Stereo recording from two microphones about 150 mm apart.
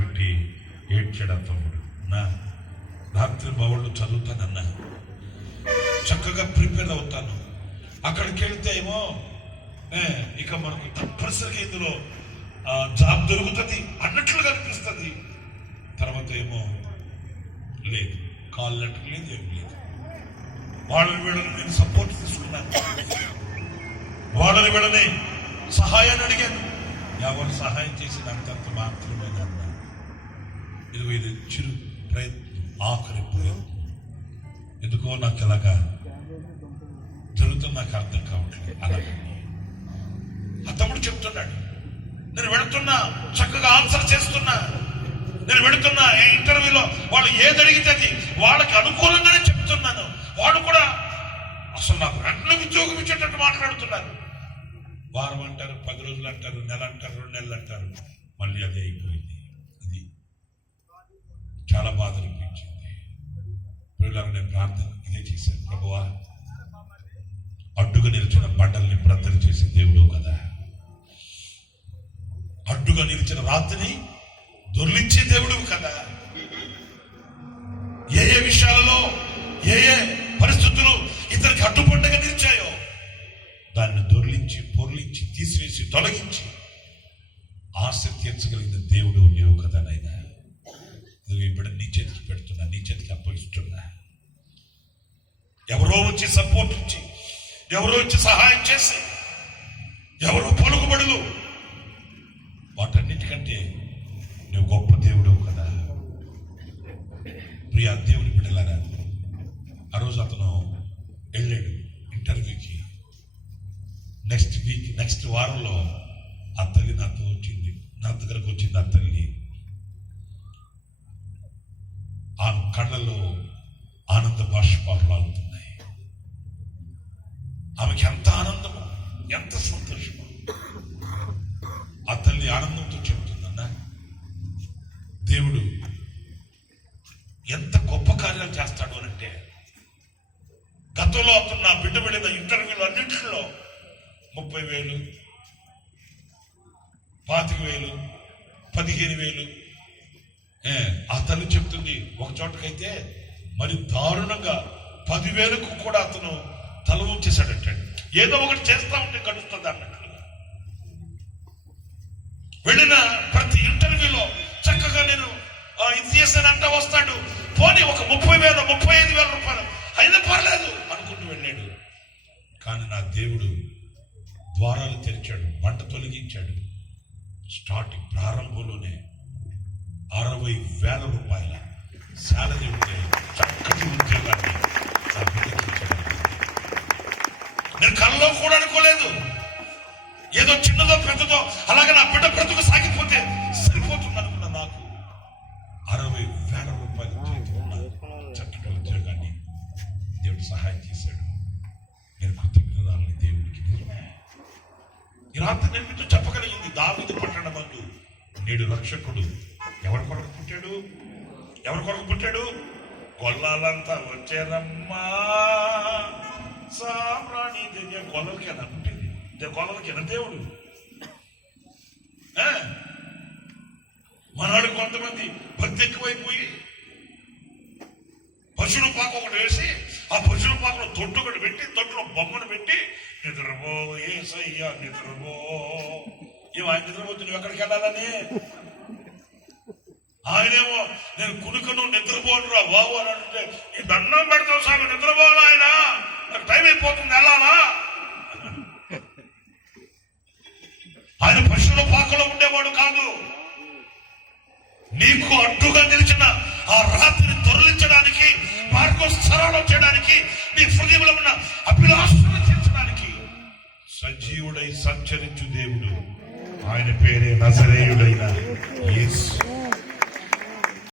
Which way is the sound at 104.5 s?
10° right (ahead or behind).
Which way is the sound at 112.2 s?
10° right (ahead or behind).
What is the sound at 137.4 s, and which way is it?
A man's voice, 5° right (ahead or behind).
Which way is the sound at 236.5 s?
10° right (ahead or behind).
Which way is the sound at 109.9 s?
10° right (ahead or behind).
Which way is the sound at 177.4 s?
5° right (ahead or behind).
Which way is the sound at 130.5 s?
90° left.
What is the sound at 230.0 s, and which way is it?
A man's voice, 10° right (ahead or behind).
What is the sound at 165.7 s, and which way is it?
A man's voice, 5° right (ahead or behind).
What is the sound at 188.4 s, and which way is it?
A man's voice, 10° right (ahead or behind).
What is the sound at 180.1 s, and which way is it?
A man's voice, 5° right (ahead or behind).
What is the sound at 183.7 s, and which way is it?
Applause, 30° left (ahead or behind).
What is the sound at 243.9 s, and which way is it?
A man's voice, 10° right (ahead or behind).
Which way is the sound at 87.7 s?
10° right (ahead or behind).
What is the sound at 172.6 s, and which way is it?
A man's voice, 5° right (ahead or behind).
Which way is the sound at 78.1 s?
10° right (ahead or behind).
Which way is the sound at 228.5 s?
5° right (ahead or behind).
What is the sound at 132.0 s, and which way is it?
A man's voice, 10° right (ahead or behind).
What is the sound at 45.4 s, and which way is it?
A man's voice, 5° right (ahead or behind).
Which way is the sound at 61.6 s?
10° right (ahead or behind).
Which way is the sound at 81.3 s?
10° right (ahead or behind).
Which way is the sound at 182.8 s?
25° left (ahead or behind).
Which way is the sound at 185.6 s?
30° left (ahead or behind).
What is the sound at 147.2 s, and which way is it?
A man's voice, 5° right (ahead or behind).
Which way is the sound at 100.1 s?
10° right (ahead or behind).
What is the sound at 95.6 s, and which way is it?
A man's voice, 10° right (ahead or behind).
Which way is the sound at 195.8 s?
5° right (ahead or behind).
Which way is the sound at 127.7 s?
10° right (ahead or behind).